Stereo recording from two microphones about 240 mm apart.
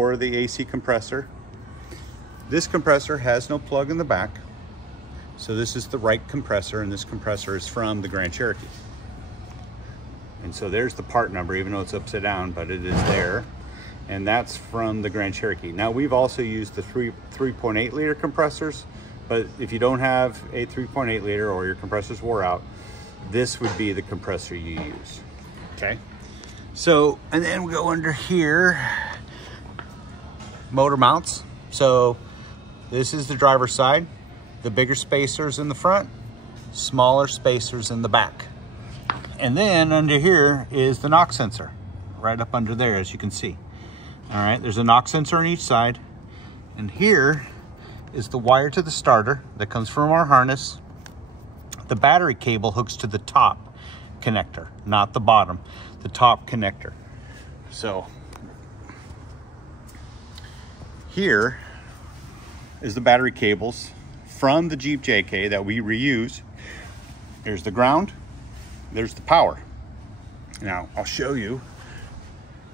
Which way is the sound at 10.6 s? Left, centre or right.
Centre.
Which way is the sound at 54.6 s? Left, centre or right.
Centre.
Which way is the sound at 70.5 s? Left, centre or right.
Centre.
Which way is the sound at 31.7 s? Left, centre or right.
Right.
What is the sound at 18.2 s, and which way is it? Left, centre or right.
A man's voice, centre.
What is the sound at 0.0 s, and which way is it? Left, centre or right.
Speech, centre.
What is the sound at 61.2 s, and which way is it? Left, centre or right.
Speech, centre.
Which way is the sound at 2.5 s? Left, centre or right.
Centre.